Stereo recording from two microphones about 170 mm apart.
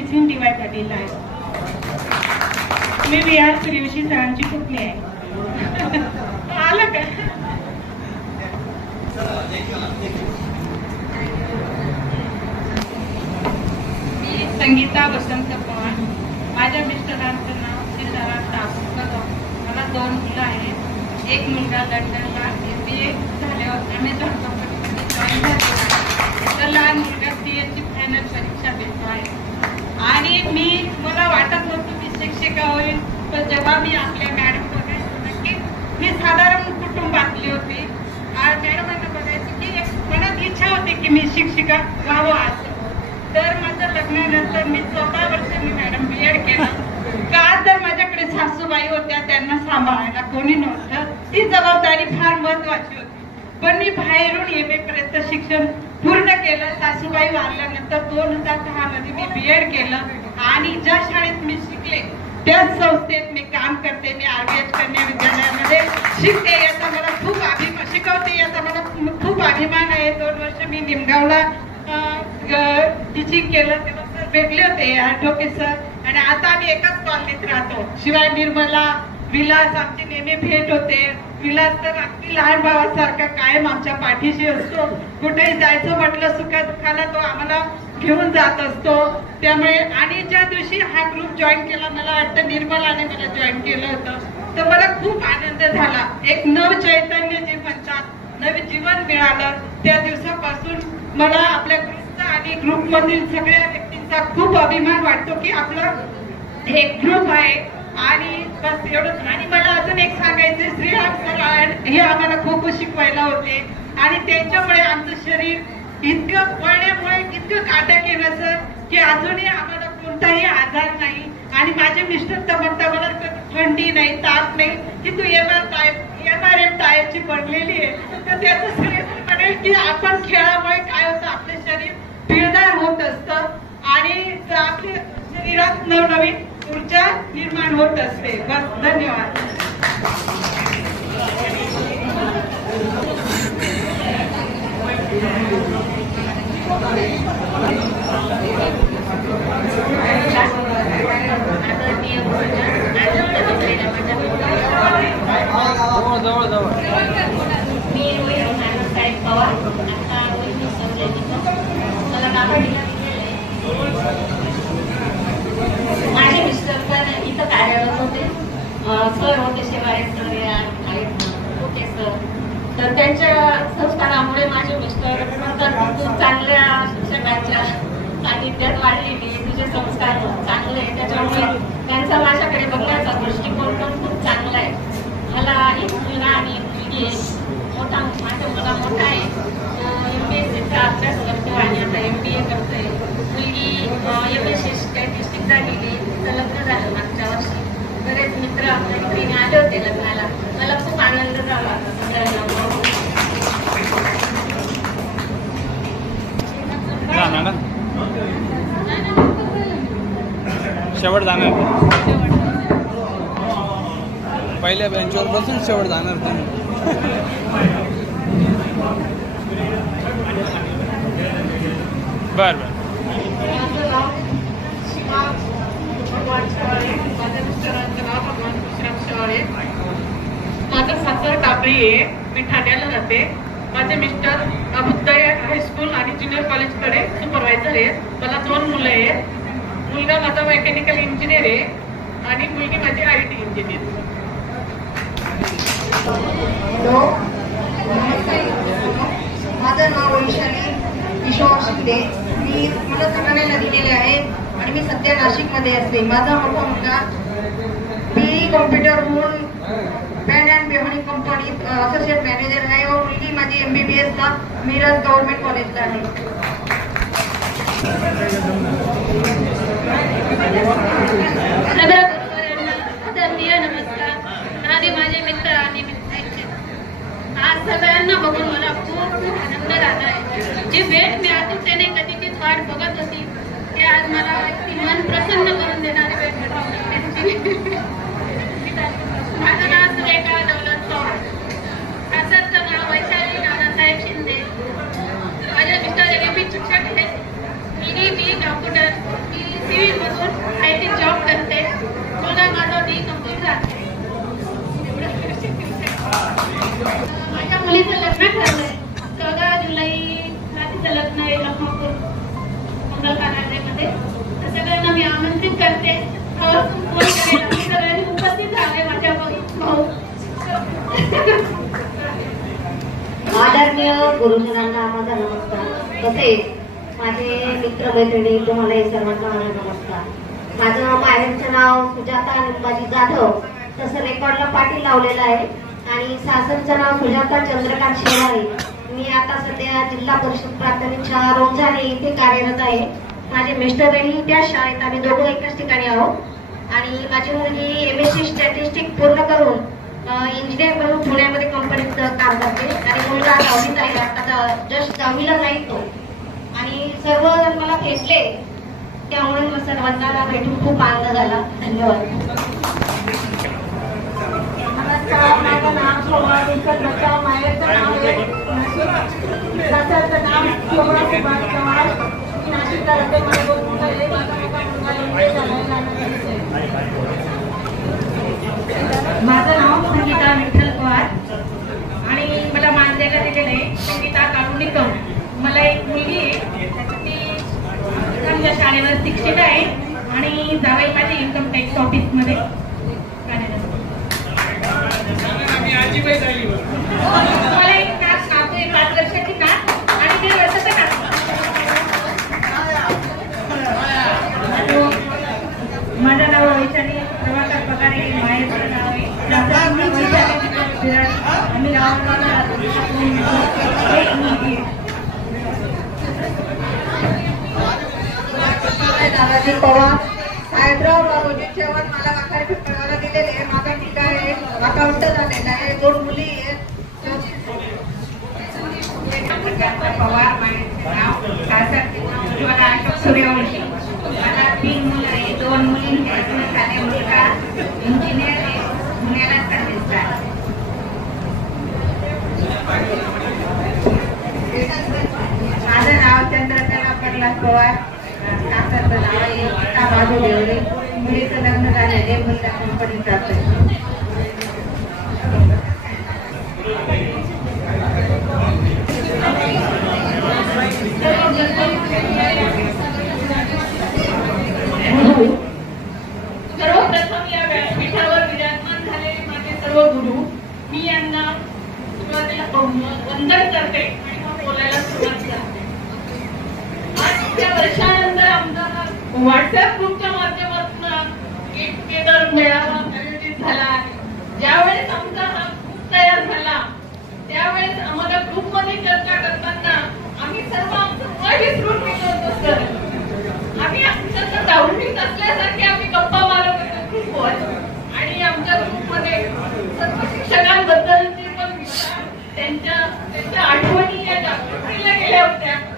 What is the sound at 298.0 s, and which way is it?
A woman's voice, 25° left (ahead or behind).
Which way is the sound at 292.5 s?
25° left (ahead or behind).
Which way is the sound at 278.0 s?
25° left (ahead or behind).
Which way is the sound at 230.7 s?
30° left (ahead or behind).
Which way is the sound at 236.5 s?
30° left (ahead or behind).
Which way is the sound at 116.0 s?
40° left (ahead or behind).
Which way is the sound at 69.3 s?
40° left (ahead or behind).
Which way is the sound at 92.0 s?
40° left (ahead or behind).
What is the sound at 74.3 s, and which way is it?
A man's voice, 40° left (ahead or behind).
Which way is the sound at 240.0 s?
30° left (ahead or behind).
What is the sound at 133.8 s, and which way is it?
A woman's voice, 35° left (ahead or behind).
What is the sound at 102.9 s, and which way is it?
A woman's voice, 40° left (ahead or behind).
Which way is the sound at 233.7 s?
30° left (ahead or behind).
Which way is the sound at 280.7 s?
25° left (ahead or behind).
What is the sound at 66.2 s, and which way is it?
A woman's voice, 40° left (ahead or behind).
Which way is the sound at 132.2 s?
35° left (ahead or behind).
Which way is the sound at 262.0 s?
25° left (ahead or behind).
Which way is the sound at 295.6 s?
25° left (ahead or behind).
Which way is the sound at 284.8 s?
25° left (ahead or behind).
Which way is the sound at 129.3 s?
35° left (ahead or behind).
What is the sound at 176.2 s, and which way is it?
A woman's voice, 30° left (ahead or behind).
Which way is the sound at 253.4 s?
25° left (ahead or behind).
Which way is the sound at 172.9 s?
25° left (ahead or behind).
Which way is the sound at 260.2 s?
25° left (ahead or behind).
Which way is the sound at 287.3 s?
25° left (ahead or behind).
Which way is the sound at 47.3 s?
35° left (ahead or behind).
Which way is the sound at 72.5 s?
35° left (ahead or behind).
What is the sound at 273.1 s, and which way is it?
Chatter, 25° left (ahead or behind).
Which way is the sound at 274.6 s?
30° left (ahead or behind).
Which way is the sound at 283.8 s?
25° left (ahead or behind).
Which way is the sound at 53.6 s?
35° left (ahead or behind).